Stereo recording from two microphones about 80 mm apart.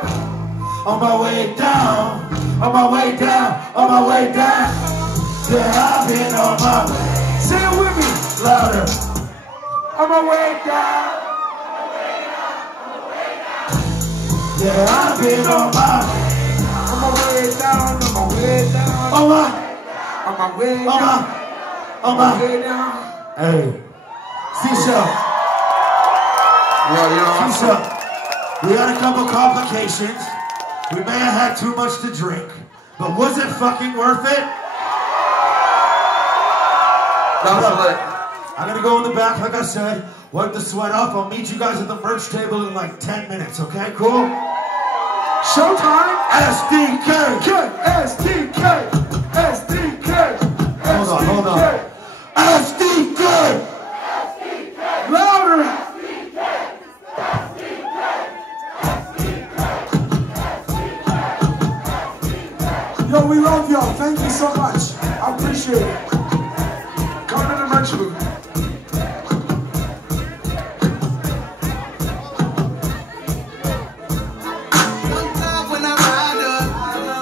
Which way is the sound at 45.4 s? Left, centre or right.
Right.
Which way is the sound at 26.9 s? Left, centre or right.
Right.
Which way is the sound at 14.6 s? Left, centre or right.
Right.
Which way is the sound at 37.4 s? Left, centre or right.
Right.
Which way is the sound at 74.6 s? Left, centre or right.
Right.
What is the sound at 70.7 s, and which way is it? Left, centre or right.
Music, right.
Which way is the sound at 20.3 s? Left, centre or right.
Right.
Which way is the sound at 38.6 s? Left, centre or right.
Right.